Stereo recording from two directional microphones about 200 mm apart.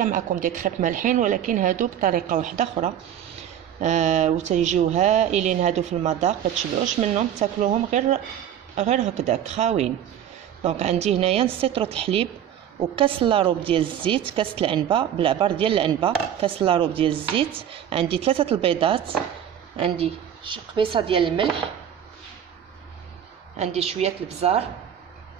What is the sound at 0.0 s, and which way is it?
A woman's voice, 40° right (ahead or behind).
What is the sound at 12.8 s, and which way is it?
A woman's voice, 25° right (ahead or behind).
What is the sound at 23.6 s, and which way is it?
A woman's voice, 30° right (ahead or behind).